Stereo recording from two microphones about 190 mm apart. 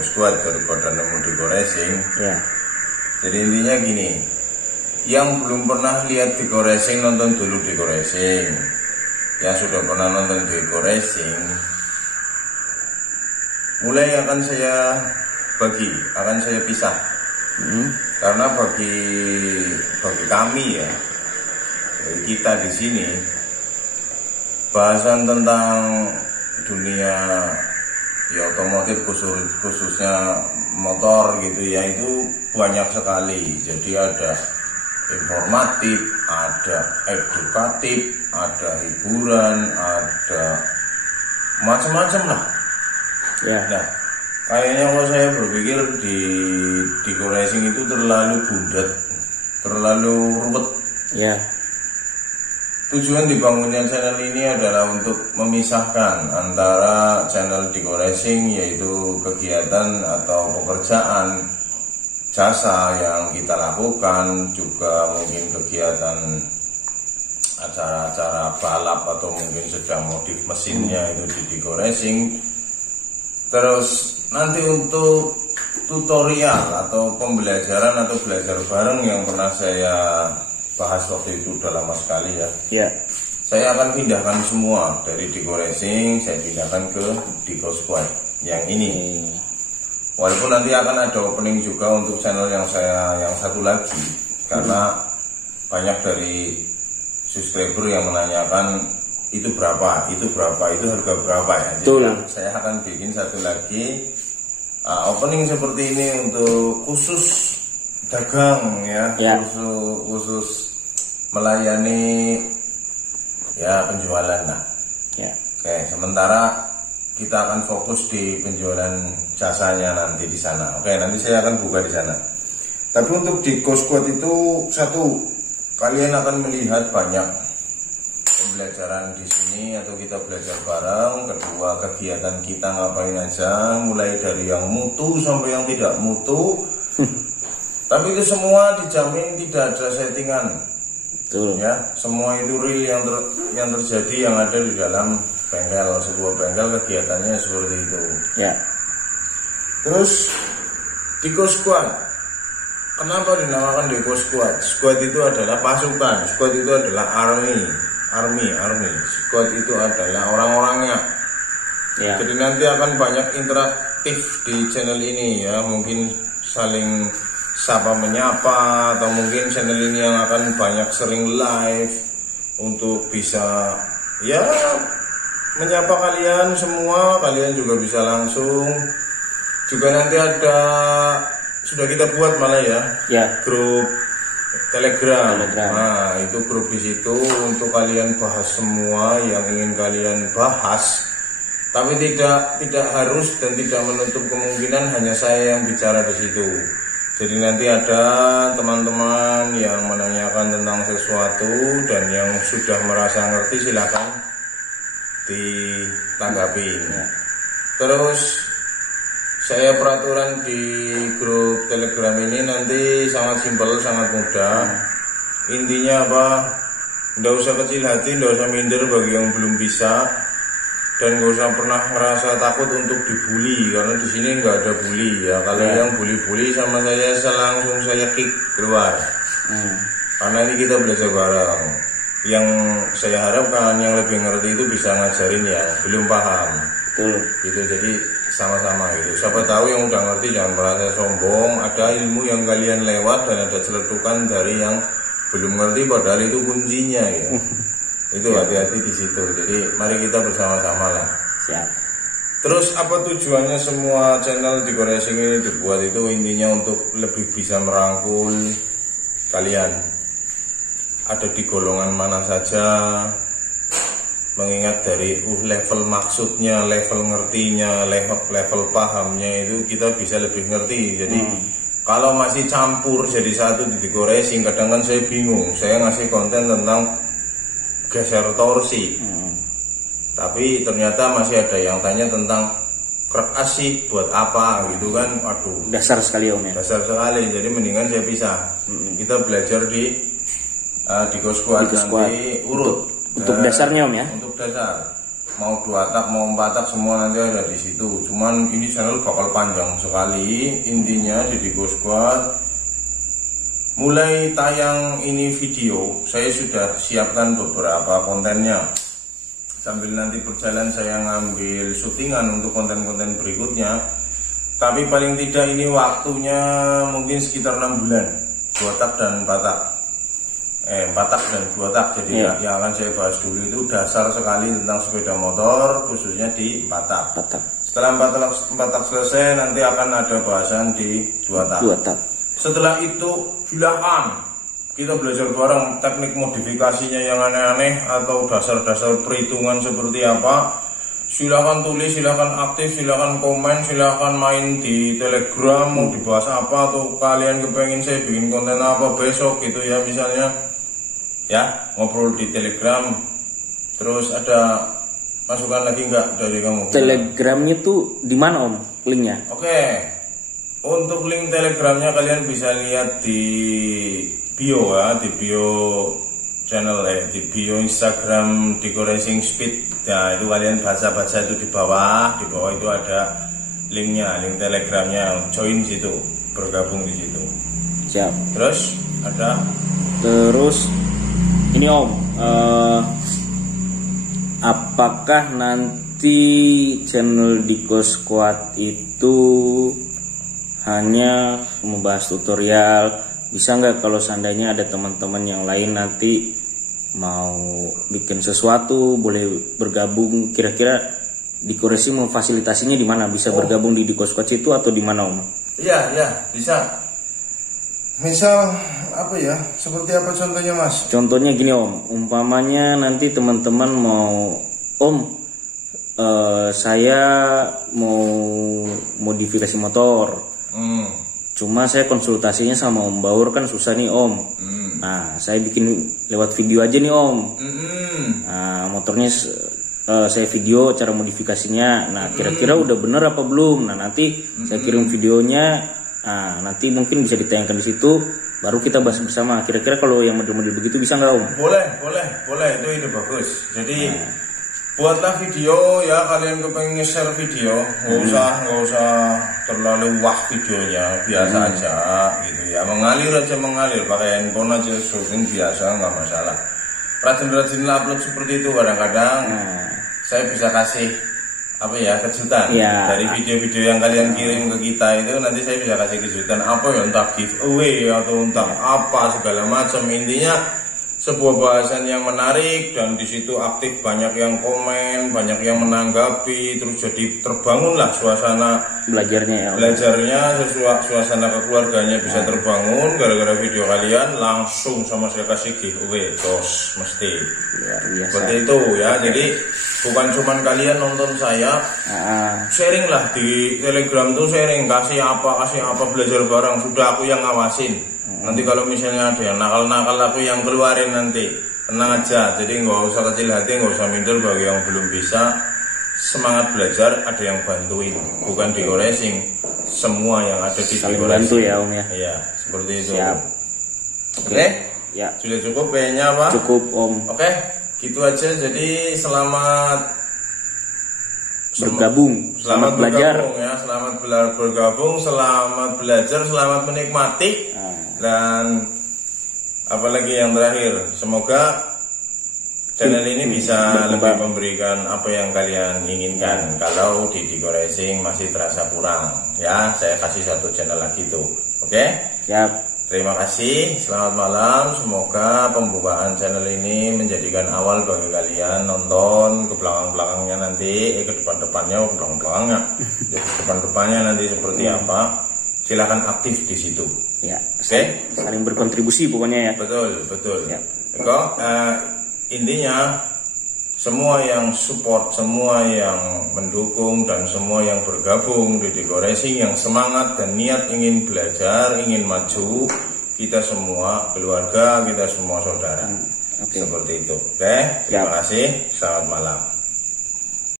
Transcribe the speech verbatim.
Kuat kalau pada nemu di Koresing. Ya. Jadi intinya gini, yang belum pernah lihat di Koresing nonton dulu di Koresing. Yang sudah pernah nonton di Koresing, mulai akan saya bagi, akan saya pisah. Hmm. Karena bagi bagi kami ya, bagi kita di sini, bahasan tentang dunia ya otomotif khusus, khususnya motor gitu ya, itu banyak sekali. Jadi ada informatif, ada edukatif, ada hiburan, ada macam-macam lah. Ya. Nah, kayaknya kalau saya berpikir di di Koresing itu terlalu bundet, terlalu ruwet. Ya. Tujuan dibangunnya channel ini adalah untuk memisahkan antara channel di Koresing, yaitu kegiatan atau pekerjaan jasa yang kita lakukan, juga mungkin kegiatan acara-acara balap atau mungkin sedang modif mesinnya itu di, di Koresing. Terus nanti untuk tutorial atau pembelajaran atau belajar bareng yang pernah saya bahas waktu itu udah lama sekali ya. Ya. Saya akan pindahkan semua dari Diko Racing, saya pindahkan ke Diko Squad yang ini. Hmm. Walaupun nanti akan ada opening juga untuk channel yang saya yang satu lagi, karena hmm. banyak dari subscriber yang menanyakan itu berapa, itu berapa, itu harga berapa ya. Jadi saya akan bikin satu lagi uh, opening seperti ini untuk khusus dagang ya, ya. khusus khusus melayani ya penjualan lah. Ya. Oke, sementara kita akan fokus di penjualan jasanya nanti di sana. Oke, nanti saya akan buka di sana. Tapi untuk di Diko Squad itu satu, kalian akan melihat banyak pembelajaran di sini atau kita belajar bareng. Kedua, kegiatan kita ngapain aja, mulai dari yang mutu sampai yang tidak mutu. Tapi itu semua dijamin tidak ada settingan. Betul. Ya, semua itu real yang ter, yang terjadi yang ada di dalam bengkel, sebuah bengkel kegiatannya seperti itu. Ya. Terus Diko Squad, kenapa dinamakan Diko Squad? Squad itu adalah pasukan, squad itu adalah army, army, army. Squad itu adalah orang-orangnya. Ya. Jadi nanti akan banyak interaktif di channel ini ya, mungkin saling sapa menyapa, atau mungkin channel ini yang akan banyak sering live. untuk bisa ya menyapa kalian semua. Kalian juga bisa langsung. Juga nanti ada, sudah kita buat malah ya, ya. grup Telegram. Telegram. Nah, itu grup di situ untuk kalian bahas semua yang ingin kalian bahas. Tapi tidak tidak harus dan tidak menutup kemungkinan hanya saya yang bicara di situ. Jadi nanti ada teman-teman yang menanyakan tentang sesuatu dan yang sudah merasa ngerti silakan ditanggapi. Ya. Terus saya peraturan di grup Telegram ini nanti sangat simpel, sangat mudah. Hmm. Intinya apa? Nggak usah kecil hati, nggak usah minder bagi yang belum bisa, dan nggak usah pernah ngerasa takut untuk dibully karena di sini nggak ada bully ya. Kalau hmm. yang bully-bully sama saya, langsung saya kick keluar. Hmm. Karena ini kita belajar bareng. Yang saya harapkan yang lebih ngerti itu bisa ngajarin yang belum paham. Betul. Gitu, jadi sama-sama gitu. Siapa tahu yang udah ngerti jangan merasa sombong. Ada ilmu yang kalian lewat dan ada celetukan dari yang belum ngerti, padahal itu kuncinya ya. Itu hati-hati di situ. Jadi mari kita bersama-sama lah. Siap. Terus apa tujuannya semua channel di Korea Sing ini dibuat? Itu intinya untuk lebih bisa merangkul kalian. Ada di golongan mana saja. Mengingat dari uh, level maksudnya, level ngertinya, level, level pahamnya itu kita bisa lebih ngerti. Jadi hmm. kalau masih campur jadi satu di Korea Sing, kadang kan saya bingung. Saya ngasih konten tentang geser torsi, hmm. tapi ternyata masih ada yang tanya tentang krek asik buat apa gitu kan. Aduh, dasar sekali om ya. Dasar sekali. Jadi mendingan saya pisah. Hmm. Kita belajar di uh, di Koskuad nanti urut. Untuk dan dasarnya om ya? Untuk dasar, mau dua tak, mau empat tak, semua nanti ada di situ. Cuman ini channel bakal panjang sekali. Intinya di Diko Squad mulai tayang ini video, saya sudah siapkan beberapa kontennya. Sambil nanti berjalan saya ngambil syutingan untuk konten-konten berikutnya. Tapi paling tidak ini waktunya mungkin sekitar enam bulan, dua tak dan empat tak. Eh, empat tak dan dua tak. Jadi yeah. yang akan saya bahas dulu itu dasar sekali tentang sepeda motor, khususnya di empat tak. empat tak. Setelah empat tak, empat tak selesai, nanti akan ada bahasan di dua tak. dua tak. Setelah itu silakan kita belajar bareng teknik modifikasinya yang aneh-aneh atau dasar-dasar perhitungan seperti apa. Silakan tulis, silakan aktif, silakan komen, silakan main di Telegram, mau dibahas apa atau kalian kepengen saya bikin konten apa besok gitu ya, misalnya ya, ngobrol di Telegram. Terus ada masukan lagi nggak dari kamu? Telegramnya tuh di mana Om linknya? Oke, okay. Untuk link Telegramnya kalian bisa lihat di bio ya, di bio channel eh, di bio Instagram Diko Racing Speed. Nah itu kalian baca-baca itu di bawah, di bawah itu ada linknya, link Telegramnya, join situ, bergabung di situ. Siap. Terus ada. Terus ini Om, uh, apakah nanti channel Diko Squad itu hanya membahas tutorial? Bisa nggak kalau seandainya ada teman-teman yang lain nanti mau bikin sesuatu boleh bergabung? Kira-kira Diko Racing memfasilitasinya di mana? Bisa oh. bergabung di Diko Squad itu atau di mana Om? Iya, iya, bisa. Misal apa ya? Seperti apa contohnya Mas? Contohnya gini Om, umpamanya nanti teman-teman mau Om, uh, saya mau modifikasi motor. Hmm. Cuma saya konsultasinya sama Om Baur kan susah nih Om. Hmm. Nah saya bikin lewat video aja nih Om. Hmm. Nah motornya uh, saya video cara modifikasinya. Nah kira-kira hmm. udah bener apa belum? Nah nanti hmm. saya kirim videonya. Nah nanti mungkin bisa ditayangkan di situ. Baru kita bahas bersama. Kira-kira kalau yang model-model begitu bisa nggak Om? Boleh, boleh, boleh. Itu ide bagus. Jadi nah. buatlah video ya, kalian kepengen share video, nggak hmm. usah nggak usah terlalu wah videonya, biasa hmm. aja gitu ya, mengalir aja mengalir, pakai handphone aja syuting biasa nggak masalah. Rajin-rajin upload seperti itu kadang-kadang hmm. saya bisa kasih apa ya kejutan ya. Dari video-video yang kalian kirim ke kita itu nanti saya bisa kasih kejutan apa ya, entah giveaway atau entah apa segala macam. Intinya sebuah bahasan yang menarik dan di situ aktif, banyak yang komen, banyak yang menanggapi, terus jadi terbangunlah suasana belajarnya ya. Belajarnya sesuai suasana keluarganya bisa nah. terbangun gara-gara video kalian. Langsung sama saya kasih giveaway, terus mesti ya, seperti itu ya. Jadi bukan cuman kalian nonton saya, nah. sharing lah di Telegram tuh, sharing kasih apa kasih apa belajar bareng. Sudah aku yang ngawasin. Nanti kalau misalnya ada yang nakal-nakal aku yang keluarin nanti, tenang aja. Jadi nggak usah kecil hati, nggak usah minder bagi yang belum bisa. Semangat belajar, ada yang bantuin. Bukan Diko Racing, semua yang ada di Diko Racing bantu ya Om ya. Iya, seperti itu. Siap. Oke, okay. ya. Sudah cukup kayaknya Pak? Cukup Om. Oke, okay. gitu aja. Jadi selamat bergabung, selamat, selamat belajar ya, selamat bergabung, selamat belajar, selamat menikmati. Nah. Dan apalagi yang terakhir, semoga channel ini bisa lebih memberikan apa yang kalian inginkan. Kalau di Diko Racing masih terasa kurang, ya saya kasih satu channel lagi tuh. Oke? Okay? Siap. Terima kasih, selamat malam. Semoga pembukaan channel ini menjadikan awal bagi kalian nonton ke belakang-belakangnya nanti, eh ke depan-depannya, ke belakang-belakangnya, ke depan-depannya nanti seperti hmm. apa. Silakan aktif di situ. Ya, oke. Okay? Saling berkontribusi pokoknya ya. Betul, betul. Ya. Kok uh, intinya semua yang support, semua yang mendukung dan semua yang bergabung di Diko Racing yang semangat dan niat ingin belajar, ingin maju, kita semua keluarga, kita semua saudara. Hmm, okay. Seperti itu. Oke. Okay? Terima kasih. Selamat malam.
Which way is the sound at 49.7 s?
Centre (ahead or behind).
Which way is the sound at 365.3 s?
Centre (ahead or behind).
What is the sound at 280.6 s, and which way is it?
Speech, centre (ahead or behind).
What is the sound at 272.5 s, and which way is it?
Speech, centre (ahead or behind).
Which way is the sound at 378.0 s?
20° right (ahead or behind).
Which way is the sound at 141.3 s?
20° right (ahead or behind).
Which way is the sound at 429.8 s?
20° right (ahead or behind).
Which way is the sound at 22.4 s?
Centre (ahead or behind).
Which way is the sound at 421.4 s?
20° right (ahead or behind).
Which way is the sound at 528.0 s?
Centre (ahead or behind).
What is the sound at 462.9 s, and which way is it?
A man's voice, centre (ahead or behind).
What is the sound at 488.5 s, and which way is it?
A man's voice, centre (ahead or behind).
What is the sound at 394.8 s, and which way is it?
Speech, 20° right (ahead or behind).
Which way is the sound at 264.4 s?
Centre (ahead or behind).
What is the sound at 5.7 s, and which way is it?
A man's voice, centre (ahead or behind).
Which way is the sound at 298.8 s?
5° right (ahead or behind).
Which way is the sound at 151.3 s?
Centre (ahead or behind).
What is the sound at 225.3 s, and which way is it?
A man's voice, centre (ahead or behind).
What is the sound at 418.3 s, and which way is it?
Cricket, 20° right (ahead or behind).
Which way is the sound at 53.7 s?
Centre (ahead or behind).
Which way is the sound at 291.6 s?
20° right (ahead or behind).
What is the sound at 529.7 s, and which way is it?
A man's voice, centre (ahead or behind).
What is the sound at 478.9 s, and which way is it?
Speech, 20° right (ahead or behind).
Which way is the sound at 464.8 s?
Centre (ahead or behind).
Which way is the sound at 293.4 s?
20° right (ahead or behind).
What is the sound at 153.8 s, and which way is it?
Speech, centre (ahead or behind).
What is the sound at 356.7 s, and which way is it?
Speech, 20° right (ahead or behind).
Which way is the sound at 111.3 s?
Centre (ahead or behind).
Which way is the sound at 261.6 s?
Centre (ahead or behind).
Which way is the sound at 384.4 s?
20° right (ahead or behind).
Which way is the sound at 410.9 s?
20° right (ahead or behind).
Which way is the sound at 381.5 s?
25° right (ahead or behind).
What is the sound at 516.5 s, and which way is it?
Speech, 20° right (ahead or behind).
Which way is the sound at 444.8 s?
Centre (ahead or behind).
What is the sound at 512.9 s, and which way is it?
Speech, 15° right (ahead or behind).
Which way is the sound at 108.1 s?
Centre (ahead or behind).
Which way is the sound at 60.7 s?
Centre (ahead or behind).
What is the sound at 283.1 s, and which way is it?
Speech, centre (ahead or behind).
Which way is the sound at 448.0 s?
Centre (ahead or behind).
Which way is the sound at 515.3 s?
Centre (ahead or behind).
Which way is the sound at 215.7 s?
Centre (ahead or behind).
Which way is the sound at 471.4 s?
Centre (ahead or behind).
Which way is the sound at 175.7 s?
Centre (ahead or behind).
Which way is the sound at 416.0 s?
20° right (ahead or behind).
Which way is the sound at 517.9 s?
Centre (ahead or behind).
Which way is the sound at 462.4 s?
15° right (ahead or behind).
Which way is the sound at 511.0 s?
15° right (ahead or behind).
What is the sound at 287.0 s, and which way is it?
Speech, centre (ahead or behind).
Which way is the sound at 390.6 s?
20° right (ahead or behind).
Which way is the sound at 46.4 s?
Centre (ahead or behind).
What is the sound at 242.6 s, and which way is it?
Mantra, centre (ahead or behind).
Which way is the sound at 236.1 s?
Centre (ahead or behind).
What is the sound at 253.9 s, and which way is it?
Mantra, centre (ahead or behind).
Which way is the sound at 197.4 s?
Centre (ahead or behind).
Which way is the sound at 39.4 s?
Centre (ahead or behind).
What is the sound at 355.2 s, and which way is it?
A man's voice, centre (ahead or behind).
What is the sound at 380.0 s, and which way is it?
Mantra, 20° right (ahead or behind).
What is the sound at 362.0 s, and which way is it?
A man's voice, centre (ahead or behind).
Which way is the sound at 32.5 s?
Centre (ahead or behind).